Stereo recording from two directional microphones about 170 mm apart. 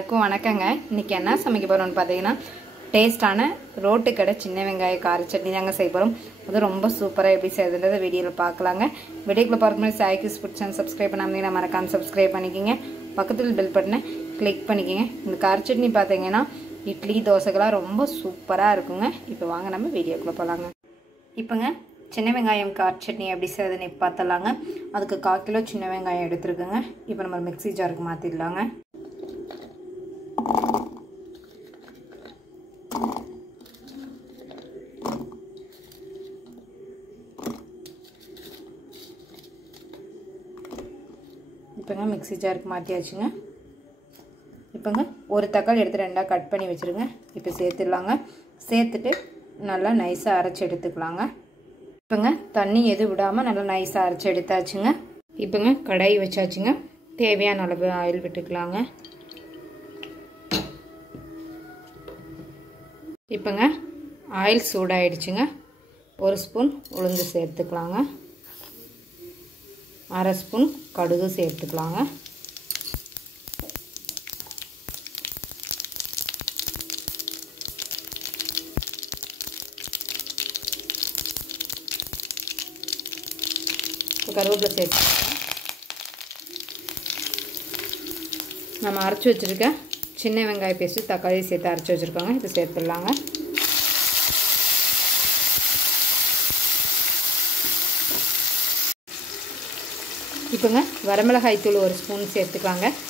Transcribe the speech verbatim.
வணக்கங்க. இன்னைக்கு என்ன சமைக்க போறோம்னு பாத்தீங்கன்னா டேஸ்டான ரோட்டு கடை சின்ன வெங்காய கார சட்னி தாங்க செய்ய போறோம். அது ரொம்ப சூப்பரா எப்படி செய்யறதுன்றத வீடியோல பார்க்கலாங்க. வீடியோக்குள்ள பார்க்கும்போது சாய்க்கிஸ் ஃபுட் சேனல் சப்ஸ்கிரைப் பண்ணாமீங்கன்னா மறக்காம சப்ஸ்கிரைப் பண்ணிக்கங்க. பக்கத்துல பெல் பட்டனை கிளிக் பண்ணிக்கங்க. இந்த கார சட்னி பாத்தீங்கன்னா இட்லி தோசைக்கெல்லாம் ரொம்ப சூப்பரா இருக்குங்க. இப்போ வாங்க நம்ம வீடியோக்குள்ள போலாங்க. இப்போங்க சின்ன வெங்காயம் கார சட்னி எப்படி செய்யறதுன்னு பார்த்தலாங்க. அதுக்கு கால் கிலோ சின்ன வெங்காயம் எடுத்துருக்குங்க. இப்போ நம்ம மிக்ஸி ஜாருக்கு மாற்றிடலாங்க. இப்போங்க மிக்ஸி ஜாருக்கு மாற்றியாச்சுங்க. இப்போங்க ஒரு தக்காளி எடுத்து ரெண்டாக கட் பண்ணி வச்சுருங்க. இப்போ சேர்த்துடலாங்க. சேர்த்துட்டு நல்லா நைஸாக அரைச்சி எடுத்துக்கலாங்க. இப்போங்க தண்ணி எதுவும் விடாமல் நல்லா நைஸாக அரைச்சி எடுத்தாச்சுங்க. இப்போங்க கடாய் வச்சாச்சுங்க. தேவையான அளவு ஆயில் விட்டுக்கலாங்க. இப்போங்க ஆயில் சூடாயிடுச்சுங்க. ஒரு ஸ்பூன் உளுந்து சேர்த்துக்கலாங்க. அரை ஸ்பூன் கடுகு சேர்த்துக்கலாங்க. கருவேப்பிலை சேர்த்து நம்ம அரைச்சி வச்சுருக்க சின்ன வெங்காய பேஸ்ட்டு தக்காளி சேர்த்து அரைச்சி வச்சுருக்கோங்க. இது சேர்த்துடலாங்க. இப்போங்க வரமிளகாய் தூள் ஒரு ஸ்பூன் சேர்த்துக்கலாங்க.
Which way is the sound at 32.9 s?
20° left (ahead or behind).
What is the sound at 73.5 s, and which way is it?
Sizzle, centre (ahead or behind).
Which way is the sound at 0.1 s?
5° right (ahead or behind).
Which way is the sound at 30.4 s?
20° left (ahead or behind).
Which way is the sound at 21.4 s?
Centre (ahead or behind).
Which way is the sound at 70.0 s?
5° right (ahead or behind).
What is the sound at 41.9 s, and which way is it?
A woman's voice, centre (ahead or behind).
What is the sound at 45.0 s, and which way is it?
A woman's voice, centre (ahead or behind).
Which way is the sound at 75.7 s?
15° left (ahead or behind).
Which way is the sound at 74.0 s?
10° left (ahead or behind).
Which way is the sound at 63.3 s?
10° right (ahead or behind).